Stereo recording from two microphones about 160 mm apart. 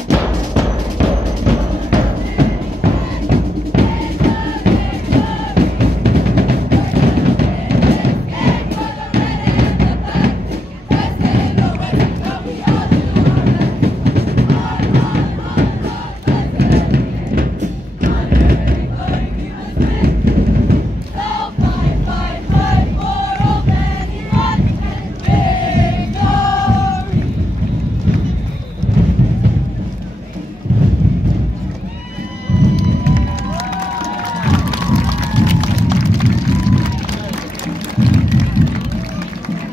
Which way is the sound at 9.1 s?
80° right.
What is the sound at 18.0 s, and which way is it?
Music, 65° right (ahead or behind).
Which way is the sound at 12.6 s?
90° right.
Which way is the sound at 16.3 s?
80° right.